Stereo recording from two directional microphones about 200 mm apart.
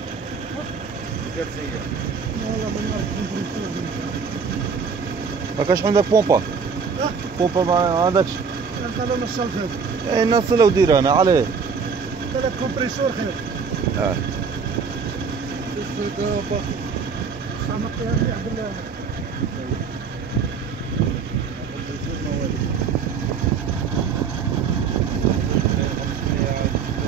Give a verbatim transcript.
ما كاش عندك بومبا؟ لا بومبا ما عندكش؟ لا من الصلف هذا. اي نصلو دير انا عليه؟ ثلاث كومبريسور خير. اه.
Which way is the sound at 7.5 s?
20° right (ahead or behind).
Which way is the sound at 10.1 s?
20° right (ahead or behind).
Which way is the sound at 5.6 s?
15° right (ahead or behind).